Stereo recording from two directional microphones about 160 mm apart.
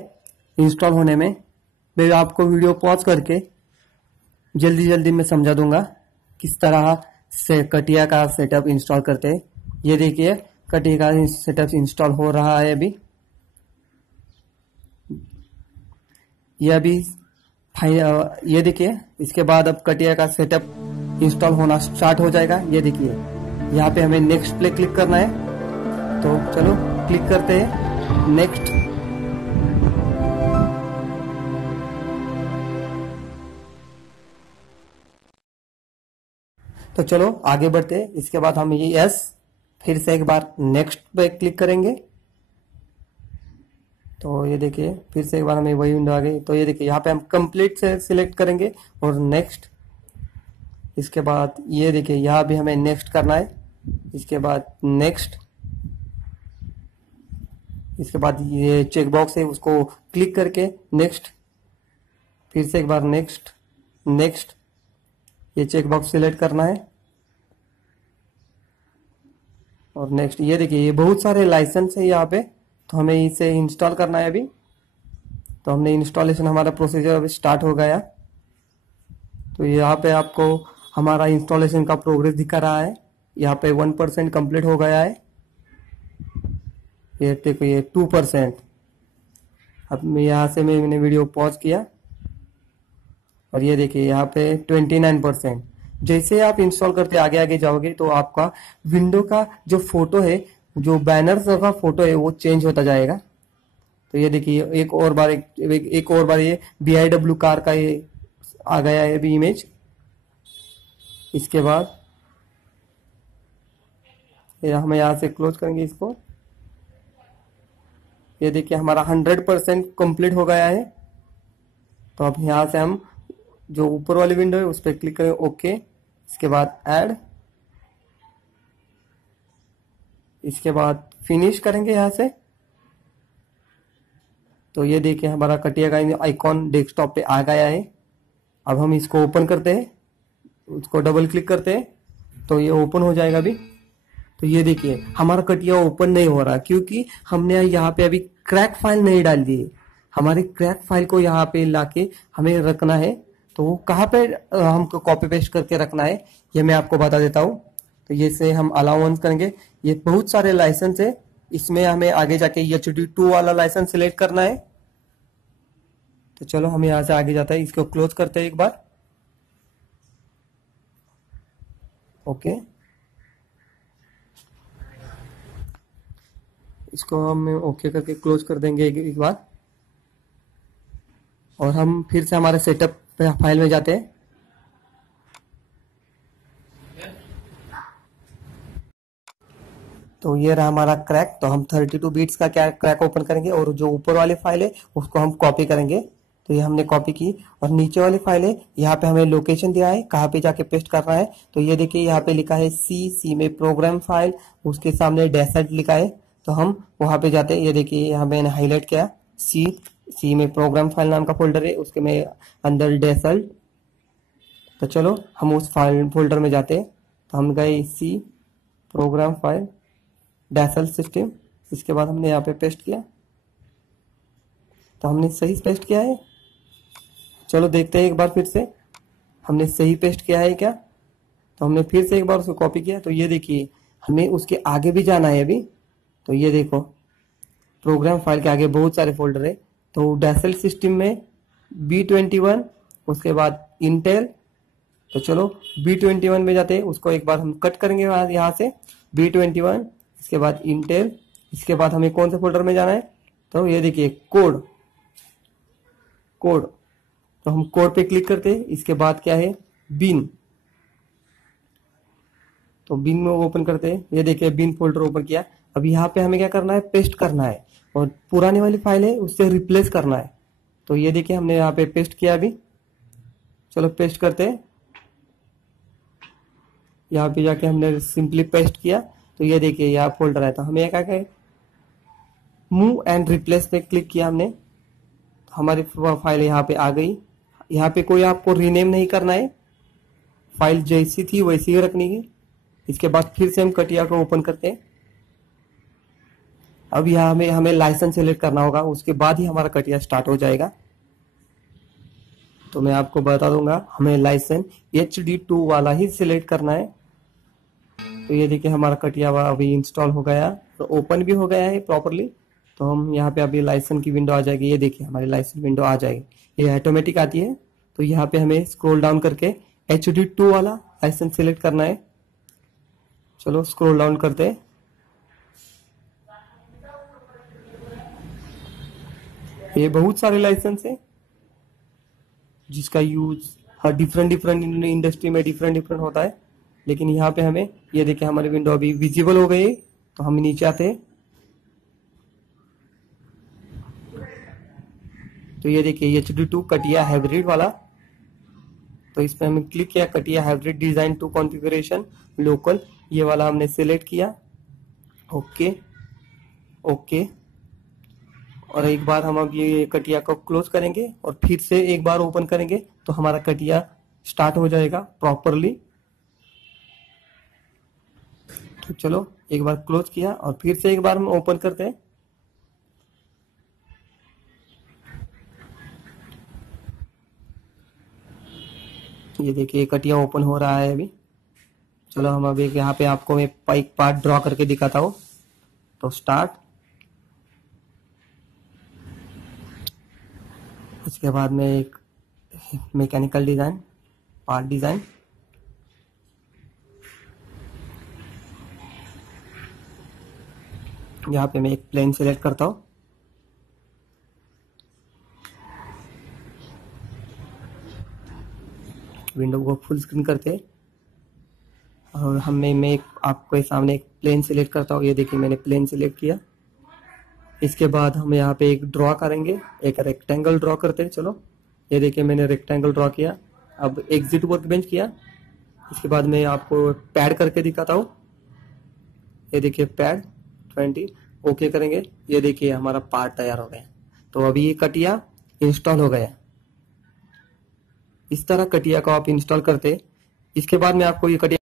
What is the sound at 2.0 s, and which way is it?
A man's voice, 35° right (ahead or behind).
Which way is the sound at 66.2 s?
20° right (ahead or behind).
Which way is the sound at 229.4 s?
25° right (ahead or behind).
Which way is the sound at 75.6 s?
20° right (ahead or behind).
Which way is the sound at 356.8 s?
25° right (ahead or behind).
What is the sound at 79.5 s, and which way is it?
Speech, 20° right (ahead or behind).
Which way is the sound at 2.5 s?
25° right (ahead or behind).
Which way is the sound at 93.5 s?
20° right (ahead or behind).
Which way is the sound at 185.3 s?
Centre (ahead or behind).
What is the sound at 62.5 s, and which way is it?
Speech, 20° right (ahead or behind).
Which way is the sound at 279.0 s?
25° right (ahead or behind).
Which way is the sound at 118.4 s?
15° right (ahead or behind).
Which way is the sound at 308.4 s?
25° right (ahead or behind).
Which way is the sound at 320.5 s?
30° right (ahead or behind).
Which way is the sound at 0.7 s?
25° right (ahead or behind).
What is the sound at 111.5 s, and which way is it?
Speech, 20° right (ahead or behind).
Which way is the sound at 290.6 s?
25° right (ahead or behind).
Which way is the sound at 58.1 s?
15° right (ahead or behind).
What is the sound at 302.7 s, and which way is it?
Speech, 25° right (ahead or behind).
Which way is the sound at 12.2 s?
30° right (ahead or behind).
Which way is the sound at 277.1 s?
20° right (ahead or behind).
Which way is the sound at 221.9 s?
20° right (ahead or behind).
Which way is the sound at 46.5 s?
20° right (ahead or behind).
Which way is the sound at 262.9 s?
15° right (ahead or behind).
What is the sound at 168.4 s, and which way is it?
Speech, 40° right (ahead or behind).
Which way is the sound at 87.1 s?
25° right (ahead or behind).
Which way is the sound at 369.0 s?
20° right (ahead or behind).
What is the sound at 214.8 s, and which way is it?
Speech, 10° right (ahead or behind).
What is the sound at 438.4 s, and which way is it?
Speech, 25° right (ahead or behind).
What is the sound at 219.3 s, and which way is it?
Speech, 20° right (ahead or behind).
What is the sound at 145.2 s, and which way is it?
Speech, 15° right (ahead or behind).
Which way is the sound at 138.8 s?
15° right (ahead or behind).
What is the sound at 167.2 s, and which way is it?
Speech, 25° right (ahead or behind).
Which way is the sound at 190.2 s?
15° right (ahead or behind).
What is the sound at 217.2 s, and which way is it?
A man's voice, 5° right (ahead or behind).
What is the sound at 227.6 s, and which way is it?
Speech, 25° right (ahead or behind).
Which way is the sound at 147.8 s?
30° right (ahead or behind).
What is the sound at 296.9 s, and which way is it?
A man's voice, 25° right (ahead or behind).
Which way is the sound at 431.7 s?
25° right (ahead or behind).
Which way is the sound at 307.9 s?
Centre (ahead or behind).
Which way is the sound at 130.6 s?
15° right (ahead or behind).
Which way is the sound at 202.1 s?
15° right (ahead or behind).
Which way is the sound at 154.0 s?
30° right (ahead or behind).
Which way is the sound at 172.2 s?
20° right (ahead or behind).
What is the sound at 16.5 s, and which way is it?
Speech, 25° right (ahead or behind).